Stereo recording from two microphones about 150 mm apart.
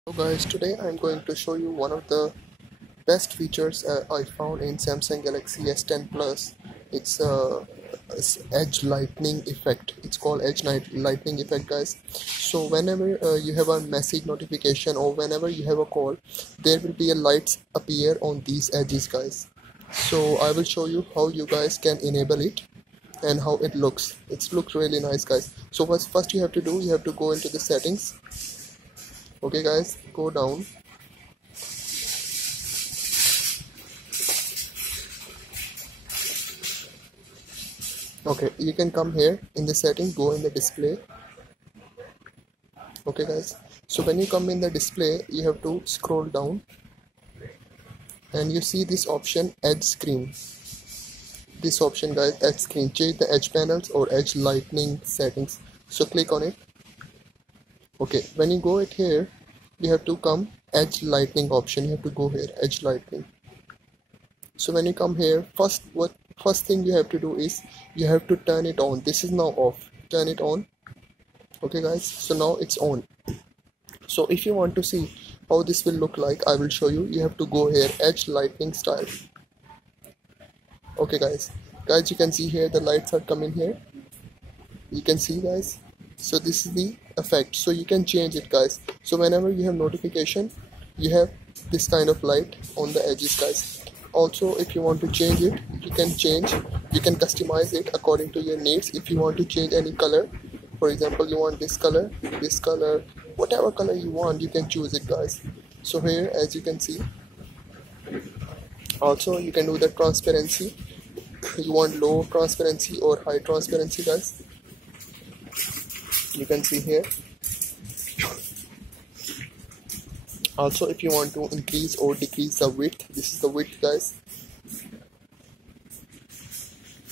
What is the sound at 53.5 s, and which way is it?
Speech, 5° right (ahead or behind).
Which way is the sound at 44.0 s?
10° right (ahead or behind).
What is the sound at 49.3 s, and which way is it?
Speech, centre (ahead or behind).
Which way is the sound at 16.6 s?
Centre (ahead or behind).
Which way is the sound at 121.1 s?
25° right (ahead or behind).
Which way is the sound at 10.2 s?
10° right (ahead or behind).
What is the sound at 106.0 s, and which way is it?
Speech, 20° right (ahead or behind).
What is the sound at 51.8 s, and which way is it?
Speech, 10° right (ahead or behind).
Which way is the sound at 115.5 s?
70° left (ahead or behind).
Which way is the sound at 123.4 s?
20° right (ahead or behind).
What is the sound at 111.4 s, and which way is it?
Speech, 10° right (ahead or behind).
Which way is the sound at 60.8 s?
Centre (ahead or behind).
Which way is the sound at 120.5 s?
5° right (ahead or behind).